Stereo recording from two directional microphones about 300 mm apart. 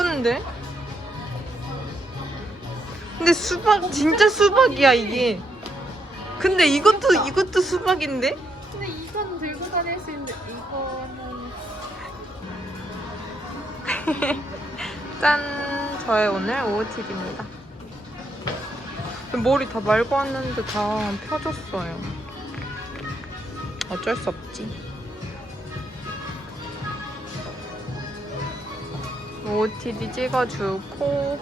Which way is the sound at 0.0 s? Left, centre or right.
Centre.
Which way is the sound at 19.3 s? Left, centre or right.
Centre.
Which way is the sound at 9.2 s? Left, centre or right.
Right.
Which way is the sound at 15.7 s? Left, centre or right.
Centre.